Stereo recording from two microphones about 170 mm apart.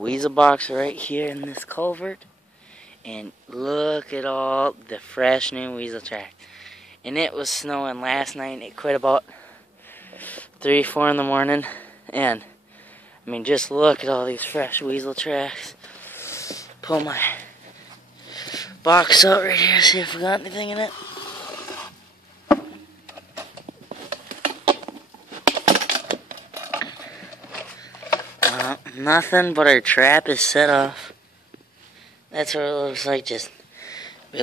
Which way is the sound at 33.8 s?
20° left (ahead or behind).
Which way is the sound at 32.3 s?
Centre (ahead or behind).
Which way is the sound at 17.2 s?
10° left (ahead or behind).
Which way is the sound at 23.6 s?
50° right (ahead or behind).